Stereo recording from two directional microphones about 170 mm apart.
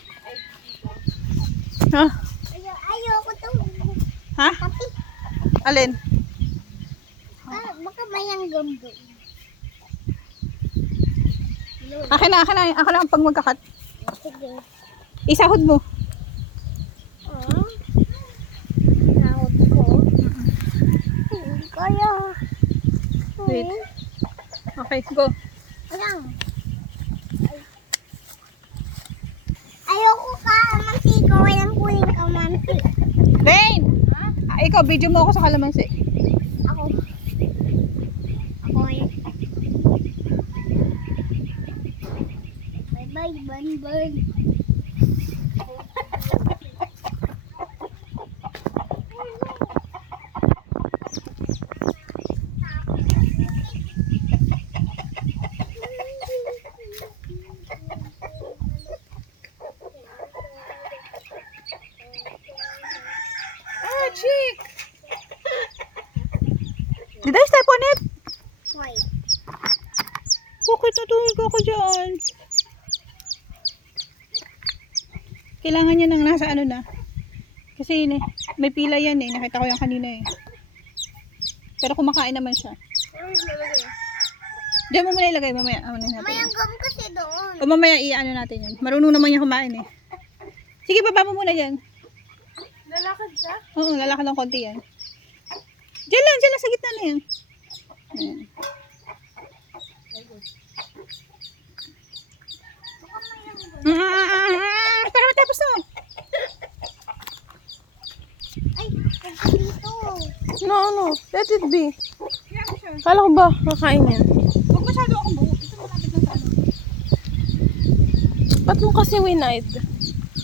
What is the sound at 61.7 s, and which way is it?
Chicken, 60° left (ahead or behind).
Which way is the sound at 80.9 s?
70° left (ahead or behind).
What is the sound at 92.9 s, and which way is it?
Speech, 65° left (ahead or behind).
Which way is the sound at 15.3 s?
40° left (ahead or behind).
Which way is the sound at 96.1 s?
35° left (ahead or behind).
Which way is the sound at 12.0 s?
25° left (ahead or behind).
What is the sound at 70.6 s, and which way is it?
Bird, 40° left (ahead or behind).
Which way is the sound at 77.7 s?
35° left (ahead or behind).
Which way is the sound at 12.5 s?
40° left (ahead or behind).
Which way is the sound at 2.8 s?
60° left (ahead or behind).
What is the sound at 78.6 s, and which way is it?
Speech, 35° left (ahead or behind).